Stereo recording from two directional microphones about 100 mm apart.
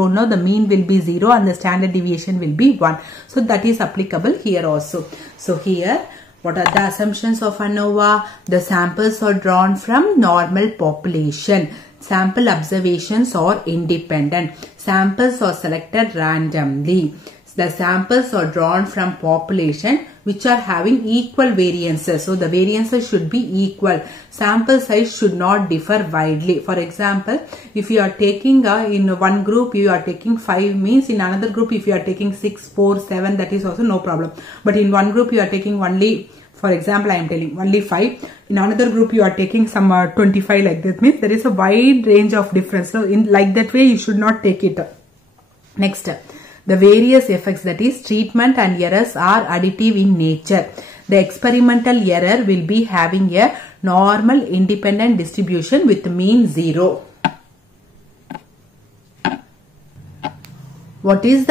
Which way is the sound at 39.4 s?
25° right (ahead or behind).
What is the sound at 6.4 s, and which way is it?
Speech, 30° right (ahead or behind).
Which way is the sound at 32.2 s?
25° right (ahead or behind).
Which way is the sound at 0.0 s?
30° right (ahead or behind).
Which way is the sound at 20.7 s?
35° right (ahead or behind).